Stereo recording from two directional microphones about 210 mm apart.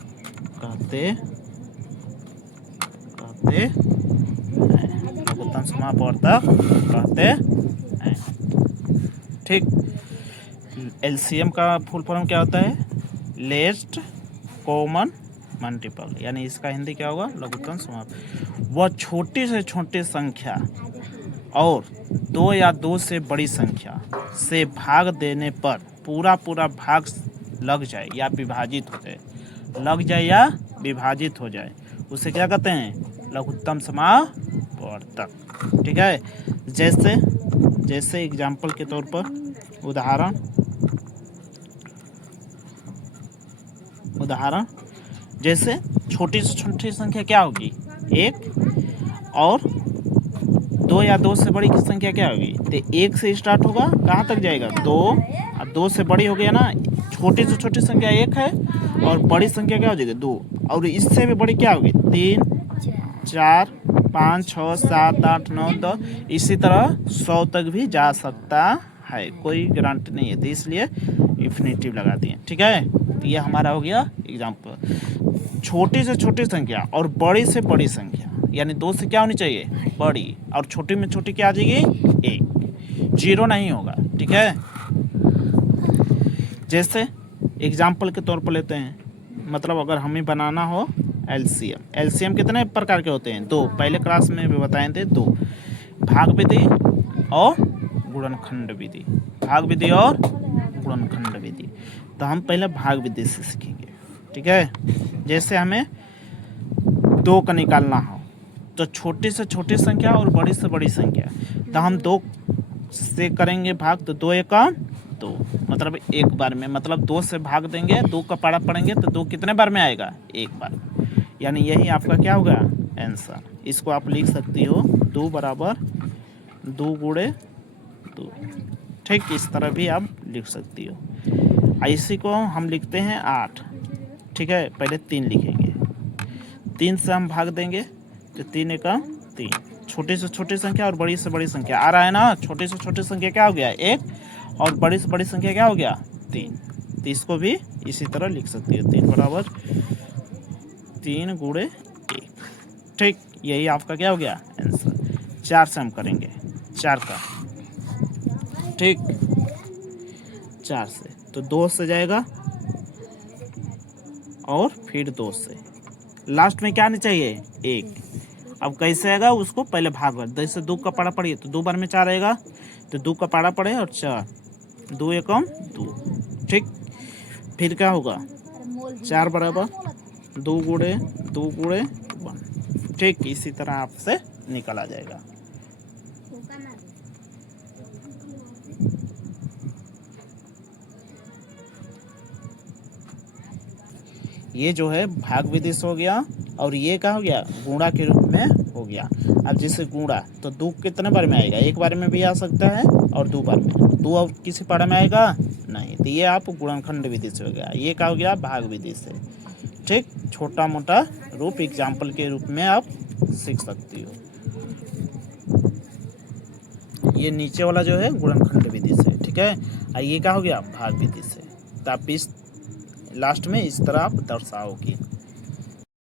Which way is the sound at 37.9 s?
5° left (ahead or behind).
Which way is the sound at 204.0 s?
10° left (ahead or behind).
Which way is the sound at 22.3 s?
Centre (ahead or behind).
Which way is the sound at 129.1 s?
5° left (ahead or behind).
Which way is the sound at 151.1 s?
5° left (ahead or behind).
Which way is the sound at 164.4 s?
10° left (ahead or behind).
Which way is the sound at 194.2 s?
20° left (ahead or behind).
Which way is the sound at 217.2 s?
15° left (ahead or behind).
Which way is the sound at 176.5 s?
10° left (ahead or behind).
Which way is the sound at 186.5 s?
45° right (ahead or behind).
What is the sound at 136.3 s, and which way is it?
Speech, 5° left (ahead or behind).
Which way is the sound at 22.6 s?
Centre (ahead or behind).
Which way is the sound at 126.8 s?
5° left (ahead or behind).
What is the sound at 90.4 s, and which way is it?
Speech, 5° left (ahead or behind).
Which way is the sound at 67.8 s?
5° left (ahead or behind).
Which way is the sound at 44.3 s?
5° left (ahead or behind).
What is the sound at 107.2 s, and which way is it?
Speech, 5° left (ahead or behind).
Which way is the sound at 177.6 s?
10° left (ahead or behind).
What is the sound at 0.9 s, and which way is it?
Speech, 10° left (ahead or behind).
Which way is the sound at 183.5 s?
15° left (ahead or behind).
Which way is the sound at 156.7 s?
5° left (ahead or behind).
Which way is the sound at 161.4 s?
5° left (ahead or behind).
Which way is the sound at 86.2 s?
5° left (ahead or behind).